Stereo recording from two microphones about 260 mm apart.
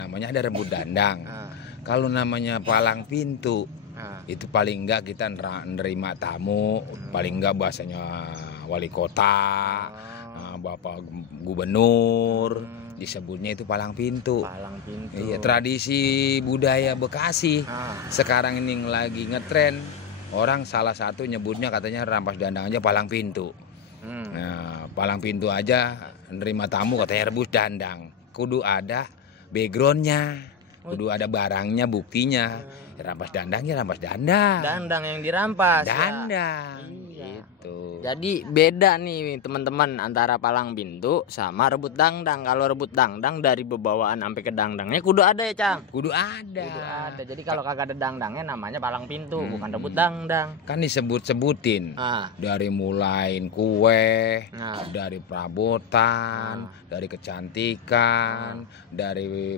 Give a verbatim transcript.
Namanya ada rembut dandang. Ah. Kalau namanya palang pintu, ah. itu paling enggak kita nerima tamu, hmm. paling enggak bahasanya wali kota, ah. bapak gubernur, hmm. disebutnya itu palang pintu. Palang pintu. Iya, tradisi budaya Bekasi. Ah. Sekarang ini lagi ngetren, orang salah satu nyebutnya katanya rampas dandang aja palang pintu. Hmm. Nah, palang pintu aja nerima tamu katanya rebus dandang. Kudu ada backgroundnya, kudu ada barangnya, buktinya. Rampas dandang ya rampas dandang. Dandang yang dirampas. Dandang. Ya. Gitu. Jadi beda nih teman-teman antara palang pintu sama rebut dangdang. Kalau rebut dangdang dari bebawaan sampai ke dangdangnya kudu ada ya, Cang? Kudu ada. Kudu ada. Jadi kalau kagak ada dangdangnya namanya palang pintu, hmm. bukan rebut dangdang. Kan disebut-sebutin. Ah. Dari mulain kue, ah. dari perabotan, ah. dari kecantikan, ah. dari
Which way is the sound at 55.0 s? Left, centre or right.
Left.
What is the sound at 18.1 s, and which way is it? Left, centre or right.
Speech, left.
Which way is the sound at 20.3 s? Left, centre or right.
Left.